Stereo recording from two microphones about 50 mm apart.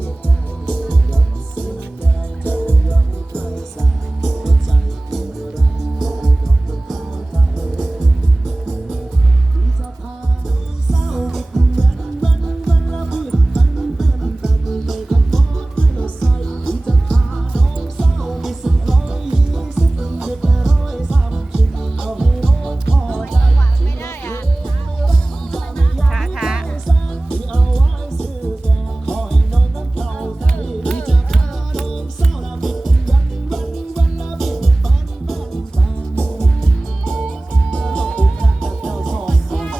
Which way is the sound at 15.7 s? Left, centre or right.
Left.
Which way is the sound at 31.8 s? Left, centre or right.
Centre.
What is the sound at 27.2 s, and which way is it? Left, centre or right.
Music, centre.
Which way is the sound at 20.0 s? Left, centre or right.
Centre.